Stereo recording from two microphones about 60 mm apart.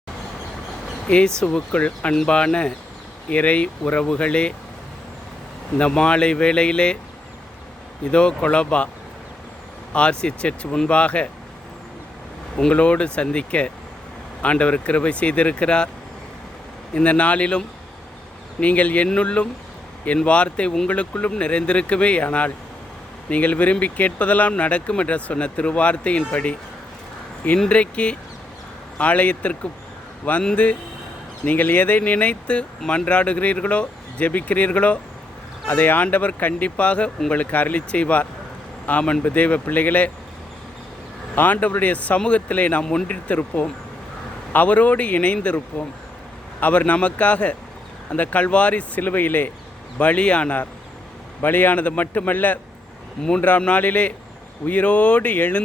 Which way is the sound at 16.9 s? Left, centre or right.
Left.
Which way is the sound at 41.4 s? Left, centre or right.
Left.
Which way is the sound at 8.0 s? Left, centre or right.
Centre.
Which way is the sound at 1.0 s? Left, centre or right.
Left.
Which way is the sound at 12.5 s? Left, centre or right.
Centre.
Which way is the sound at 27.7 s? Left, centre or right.
Centre.